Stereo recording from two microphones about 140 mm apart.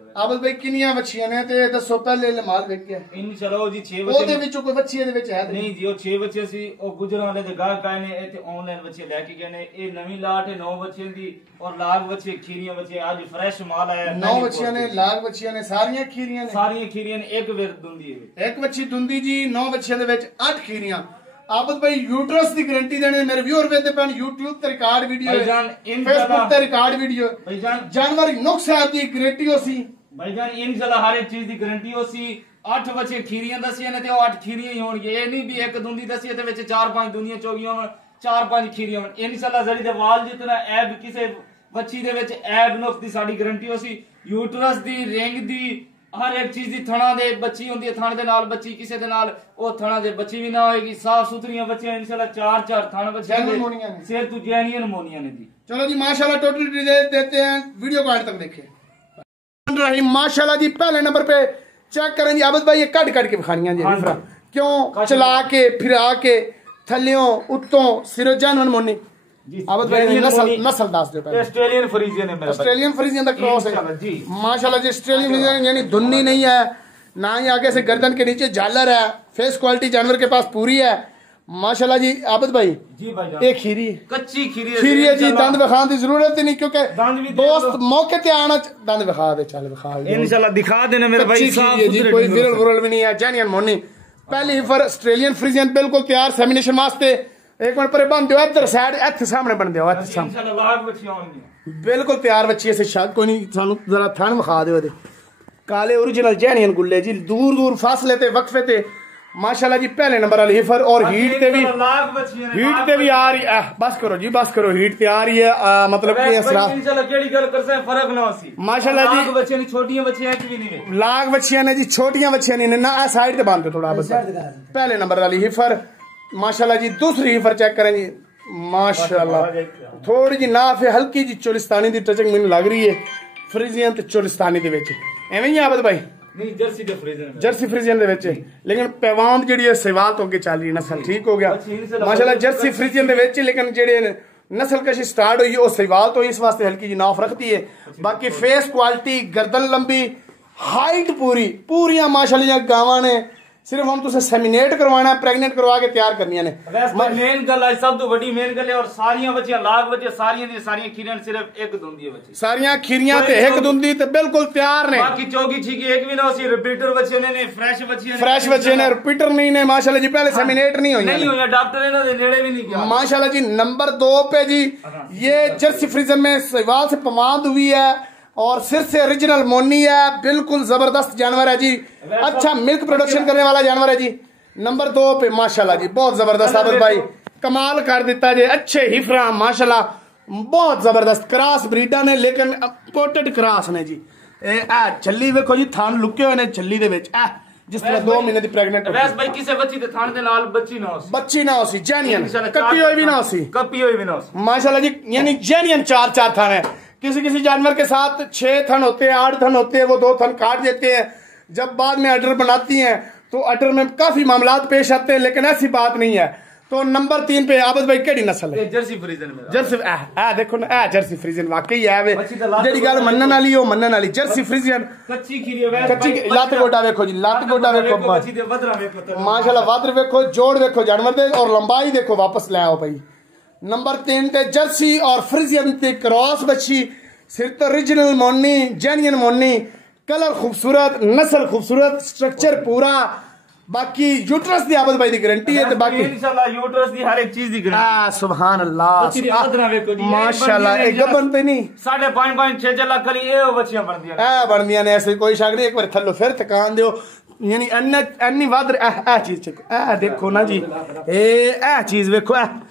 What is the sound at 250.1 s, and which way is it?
A man's voice, 15° left (ahead or behind).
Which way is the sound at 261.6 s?
20° left (ahead or behind).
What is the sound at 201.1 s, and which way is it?
Speech, 30° left (ahead or behind).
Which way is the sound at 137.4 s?
10° right (ahead or behind).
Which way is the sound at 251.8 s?
10° left (ahead or behind).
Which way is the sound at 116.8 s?
15° left (ahead or behind).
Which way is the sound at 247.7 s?
20° left (ahead or behind).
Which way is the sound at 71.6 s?
10° left (ahead or behind).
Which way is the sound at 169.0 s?
20° left (ahead or behind).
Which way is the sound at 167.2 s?
45° left (ahead or behind).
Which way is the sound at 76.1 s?
35° left (ahead or behind).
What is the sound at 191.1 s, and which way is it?
Speech, 45° left (ahead or behind).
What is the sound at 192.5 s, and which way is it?
Speech, 45° left (ahead or behind).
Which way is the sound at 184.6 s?
45° left (ahead or behind).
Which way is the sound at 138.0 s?
15° left (ahead or behind).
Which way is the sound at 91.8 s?
45° left (ahead or behind).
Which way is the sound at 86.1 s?
35° left (ahead or behind).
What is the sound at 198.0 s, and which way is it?
Speech, 35° left (ahead or behind).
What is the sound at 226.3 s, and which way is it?
Speech, 30° left (ahead or behind).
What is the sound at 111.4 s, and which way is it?
A man's voice, 10° right (ahead or behind).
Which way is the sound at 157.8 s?
5° right (ahead or behind).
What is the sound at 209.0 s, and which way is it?
Speech, 30° left (ahead or behind).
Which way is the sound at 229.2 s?
25° left (ahead or behind).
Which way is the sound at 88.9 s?
15° left (ahead or behind).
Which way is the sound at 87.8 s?
45° left (ahead or behind).